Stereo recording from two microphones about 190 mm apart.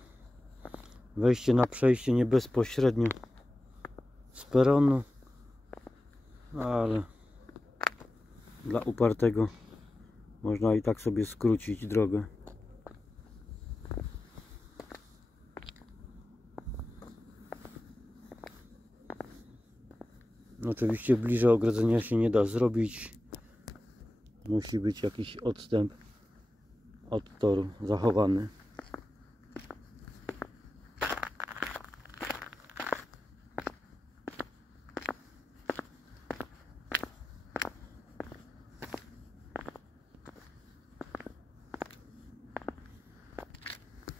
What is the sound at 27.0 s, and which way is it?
Speech, 25° right (ahead or behind).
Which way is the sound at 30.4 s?
Centre (ahead or behind).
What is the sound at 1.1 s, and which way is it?
Speech, 5° right (ahead or behind).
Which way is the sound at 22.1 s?
5° right (ahead or behind).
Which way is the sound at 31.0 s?
5° right (ahead or behind).